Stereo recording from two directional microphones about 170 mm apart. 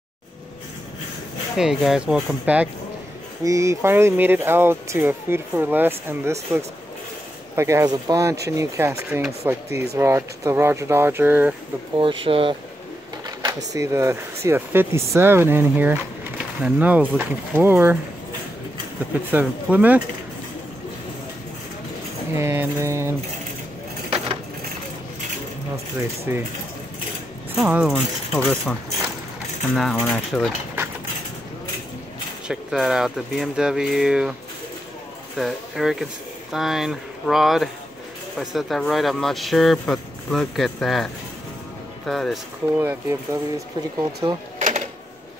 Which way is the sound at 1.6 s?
5° right (ahead or behind).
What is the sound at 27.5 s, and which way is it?
Speech, 5° right (ahead or behind).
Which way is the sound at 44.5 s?
45° right (ahead or behind).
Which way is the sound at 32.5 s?
Centre (ahead or behind).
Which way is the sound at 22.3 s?
15° right (ahead or behind).